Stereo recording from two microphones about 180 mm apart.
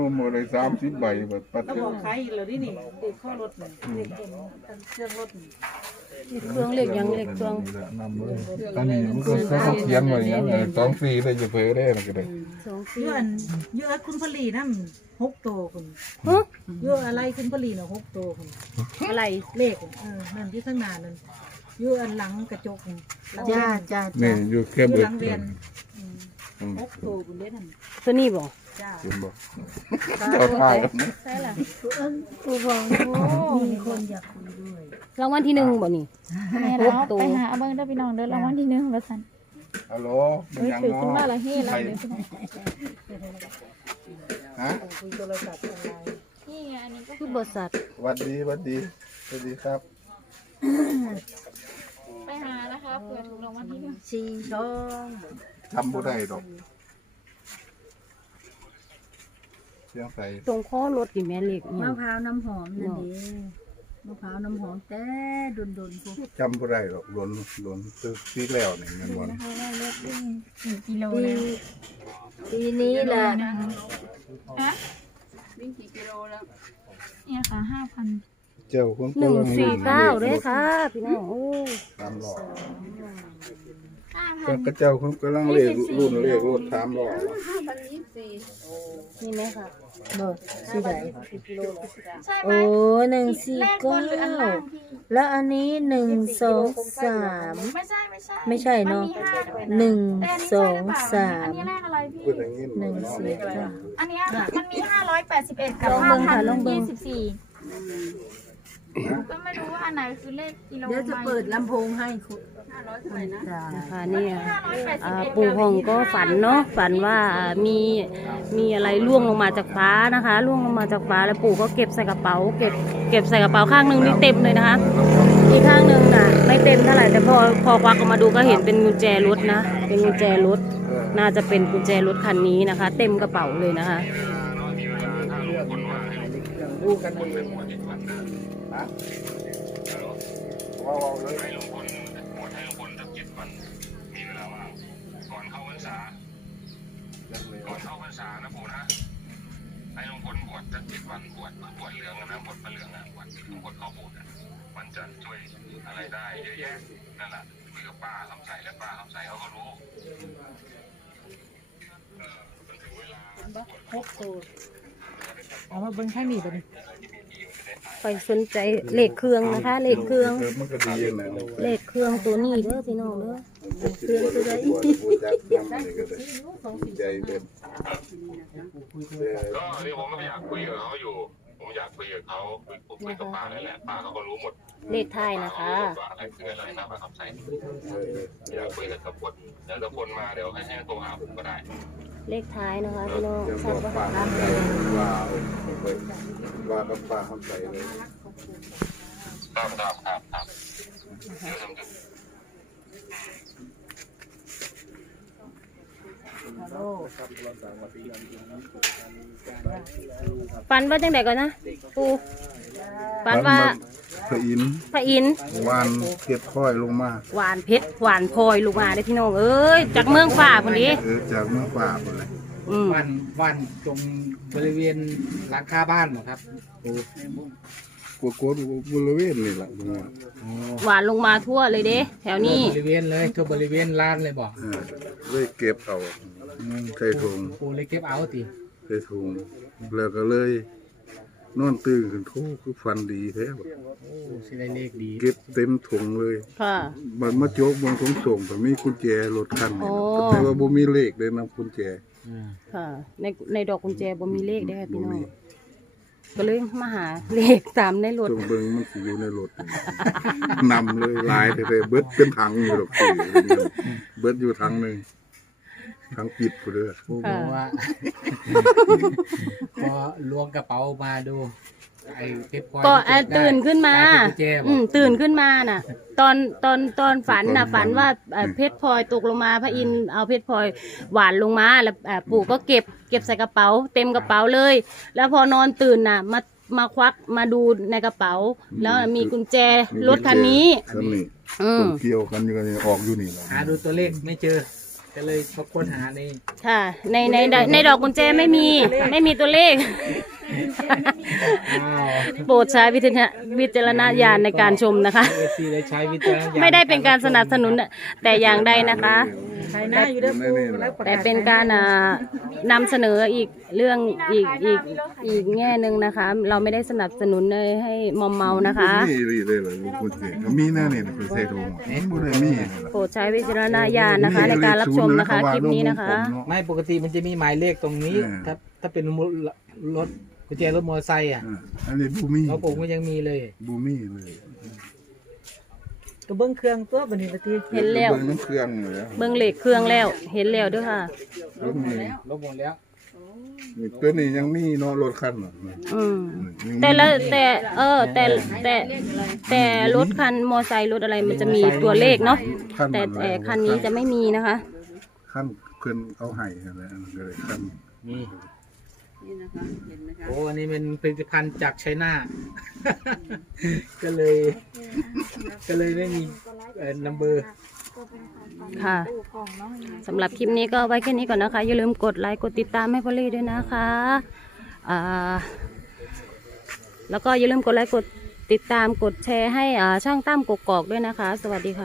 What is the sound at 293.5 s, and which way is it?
Speech, 60° right (ahead or behind).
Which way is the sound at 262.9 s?
10° right (ahead or behind).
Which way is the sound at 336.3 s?
40° right (ahead or behind).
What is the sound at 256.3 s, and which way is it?
Speech, 10° right (ahead or behind).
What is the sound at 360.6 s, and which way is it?
Speech, 60° right (ahead or behind).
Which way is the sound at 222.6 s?
Centre (ahead or behind).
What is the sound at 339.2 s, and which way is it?
A woman's voice, 5° left (ahead or behind).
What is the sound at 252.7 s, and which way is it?
Speech, 5° right (ahead or behind).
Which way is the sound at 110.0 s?
5° right (ahead or behind).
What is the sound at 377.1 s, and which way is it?
Speech, centre (ahead or behind).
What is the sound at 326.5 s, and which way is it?
Speech, 30° right (ahead or behind).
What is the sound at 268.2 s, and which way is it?
Speech, 15° right (ahead or behind).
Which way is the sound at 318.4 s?
20° left (ahead or behind).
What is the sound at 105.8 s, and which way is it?
Speech, 10° right (ahead or behind).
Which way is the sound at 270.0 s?
60° right (ahead or behind).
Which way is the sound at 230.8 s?
5° right (ahead or behind).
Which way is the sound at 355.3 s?
5° left (ahead or behind).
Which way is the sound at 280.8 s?
Centre (ahead or behind).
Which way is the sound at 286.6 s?
20° right (ahead or behind).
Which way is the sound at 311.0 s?
15° left (ahead or behind).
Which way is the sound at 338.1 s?
25° left (ahead or behind).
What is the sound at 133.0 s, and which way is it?
Speech, 15° left (ahead or behind).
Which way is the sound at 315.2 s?
15° left (ahead or behind).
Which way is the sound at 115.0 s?
15° left (ahead or behind).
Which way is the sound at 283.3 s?
20° right (ahead or behind).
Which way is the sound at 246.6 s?
5° right (ahead or behind).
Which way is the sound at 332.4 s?
40° right (ahead or behind).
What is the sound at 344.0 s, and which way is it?
A woman's voice, 15° left (ahead or behind).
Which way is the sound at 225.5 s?
60° right (ahead or behind).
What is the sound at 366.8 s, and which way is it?
Speech, 65° right (ahead or behind).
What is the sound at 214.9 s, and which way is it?
Speech, 10° left (ahead or behind).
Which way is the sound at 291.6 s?
5° right (ahead or behind).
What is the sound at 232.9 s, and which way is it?
Speech, 65° right (ahead or behind).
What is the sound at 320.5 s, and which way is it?
A woman's voice, 10° left (ahead or behind).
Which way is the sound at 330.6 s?
30° right (ahead or behind).